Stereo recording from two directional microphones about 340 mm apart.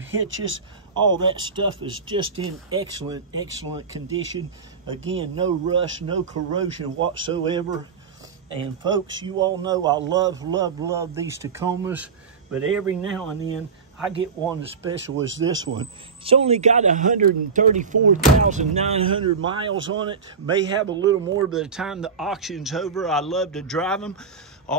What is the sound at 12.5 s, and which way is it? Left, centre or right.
A man's voice, centre.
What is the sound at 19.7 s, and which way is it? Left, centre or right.
Speech, right.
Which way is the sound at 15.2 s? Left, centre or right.
Right.